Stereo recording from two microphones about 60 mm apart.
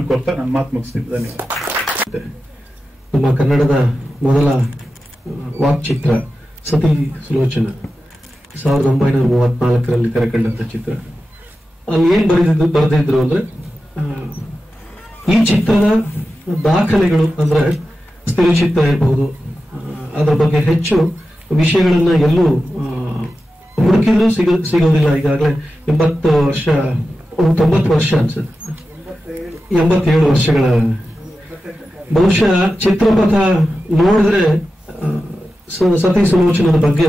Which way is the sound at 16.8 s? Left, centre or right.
Centre.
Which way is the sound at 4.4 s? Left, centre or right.
Centre.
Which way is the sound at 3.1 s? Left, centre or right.
Centre.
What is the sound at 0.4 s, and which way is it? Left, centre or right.
Speech, centre.